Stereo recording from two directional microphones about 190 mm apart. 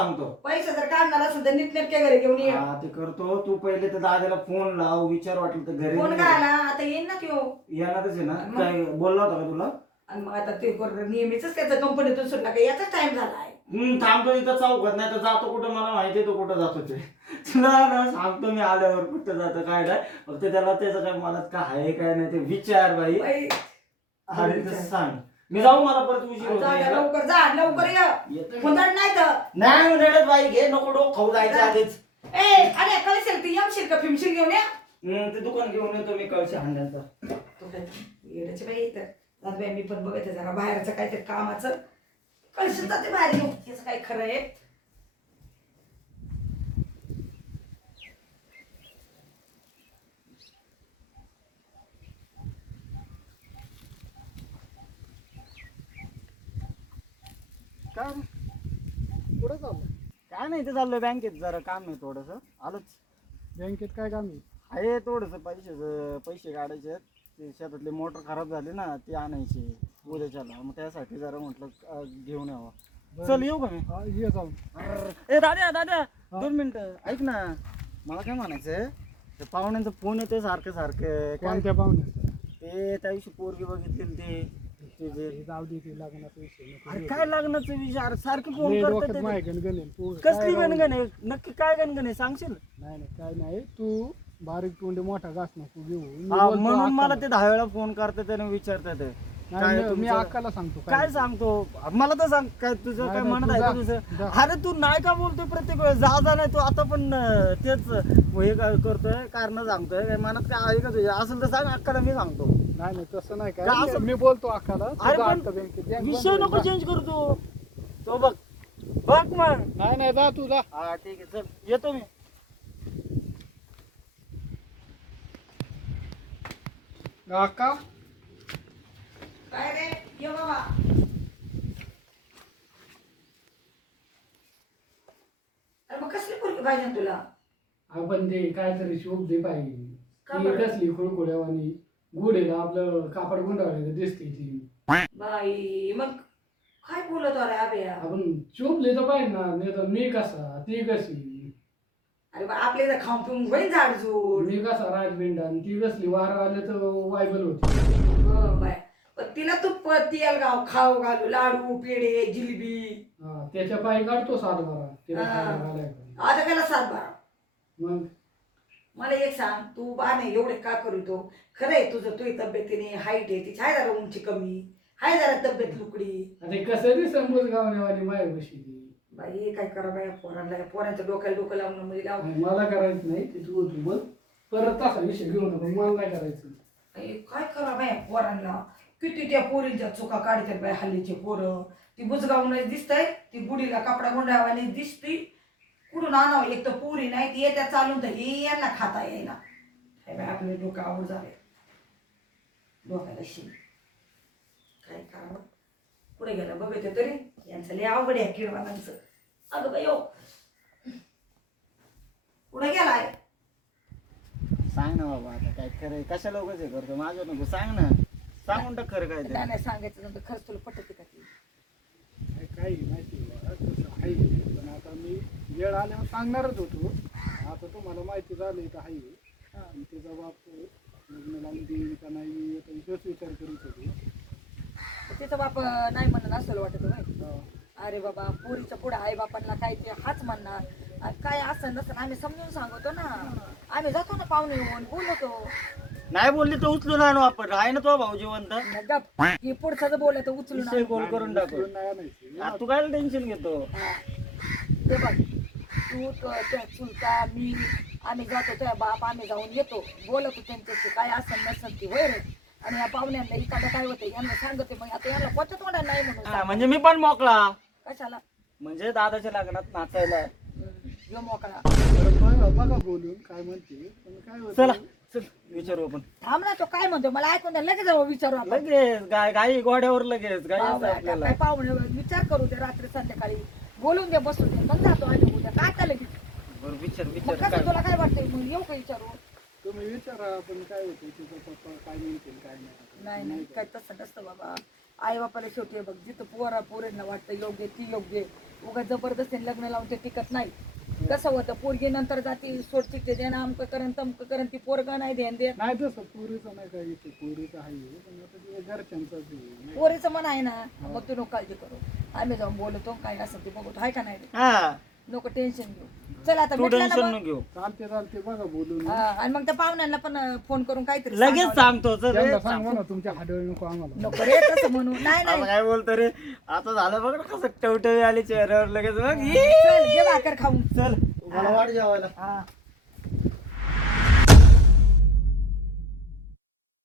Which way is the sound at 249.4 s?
20° left (ahead or behind).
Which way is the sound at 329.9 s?
15° left (ahead or behind).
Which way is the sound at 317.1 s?
5° left (ahead or behind).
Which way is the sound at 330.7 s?
25° right (ahead or behind).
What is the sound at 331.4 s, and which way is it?
A man's voice, 45° right (ahead or behind).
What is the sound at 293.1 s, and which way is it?
Speech, 20° left (ahead or behind).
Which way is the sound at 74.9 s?
5° right (ahead or behind).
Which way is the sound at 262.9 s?
10° left (ahead or behind).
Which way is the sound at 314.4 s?
Centre (ahead or behind).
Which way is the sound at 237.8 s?
20° left (ahead or behind).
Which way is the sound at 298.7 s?
15° left (ahead or behind).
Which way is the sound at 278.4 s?
5° left (ahead or behind).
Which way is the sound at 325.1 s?
15° left (ahead or behind).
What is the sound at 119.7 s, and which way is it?
Speech, 40° right (ahead or behind).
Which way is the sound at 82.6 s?
10° left (ahead or behind).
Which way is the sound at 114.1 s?
Centre (ahead or behind).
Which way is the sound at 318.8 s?
15° left (ahead or behind).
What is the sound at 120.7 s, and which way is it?
Speech, centre (ahead or behind).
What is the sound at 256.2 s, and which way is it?
Speech, 15° left (ahead or behind).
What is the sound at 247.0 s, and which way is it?
Speech, centre (ahead or behind).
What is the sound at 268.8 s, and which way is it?
Speech, 5° left (ahead or behind).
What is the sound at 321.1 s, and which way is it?
Speech, centre (ahead or behind).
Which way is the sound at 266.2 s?
Centre (ahead or behind).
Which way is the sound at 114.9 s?
20° left (ahead or behind).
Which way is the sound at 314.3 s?
Centre (ahead or behind).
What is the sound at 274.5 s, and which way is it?
Speech, 5° left (ahead or behind).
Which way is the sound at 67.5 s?
10° left (ahead or behind).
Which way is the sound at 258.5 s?
15° left (ahead or behind).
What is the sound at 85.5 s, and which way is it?
Speech, centre (ahead or behind).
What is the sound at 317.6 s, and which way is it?
Speech, 10° right (ahead or behind).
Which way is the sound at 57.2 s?
5° right (ahead or behind).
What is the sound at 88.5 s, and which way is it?
Speech, 5° left (ahead or behind).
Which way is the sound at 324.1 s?
Centre (ahead or behind).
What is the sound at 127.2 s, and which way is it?
Speech, 15° left (ahead or behind).